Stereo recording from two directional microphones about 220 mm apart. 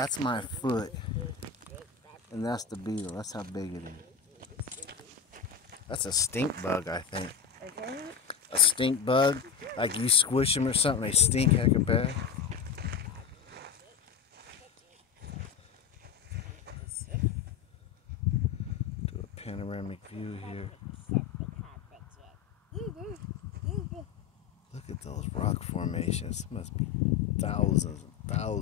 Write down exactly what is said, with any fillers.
That's my foot. And that's the beetle. That's how big it is. That's a stink bug, I think. A stink bug. Like you squish them or something, they stink heck of bad. Do a panoramic view here. Look at those rock formations. It must be thousands and thousands.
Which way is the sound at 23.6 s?
45° right (ahead or behind).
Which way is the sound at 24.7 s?
30° left (ahead or behind).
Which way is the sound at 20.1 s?
25° left (ahead or behind).